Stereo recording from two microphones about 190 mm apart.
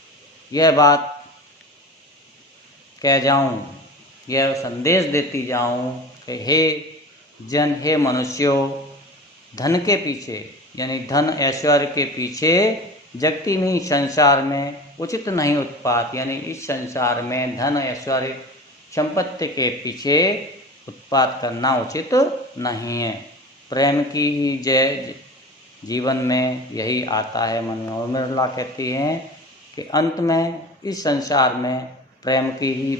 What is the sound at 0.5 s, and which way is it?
A man's voice, 20° left (ahead or behind).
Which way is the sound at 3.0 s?
20° left (ahead or behind).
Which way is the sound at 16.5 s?
15° left (ahead or behind).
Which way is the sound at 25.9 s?
20° left (ahead or behind).